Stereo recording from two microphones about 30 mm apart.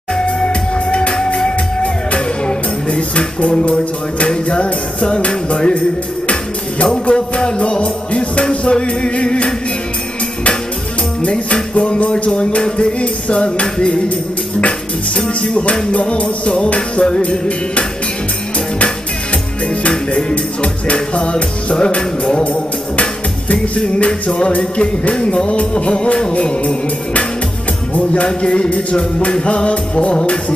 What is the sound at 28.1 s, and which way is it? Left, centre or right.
Music, left.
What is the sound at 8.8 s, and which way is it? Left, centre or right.
Music, left.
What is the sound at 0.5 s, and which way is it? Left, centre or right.
Music, left.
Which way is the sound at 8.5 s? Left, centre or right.
Left.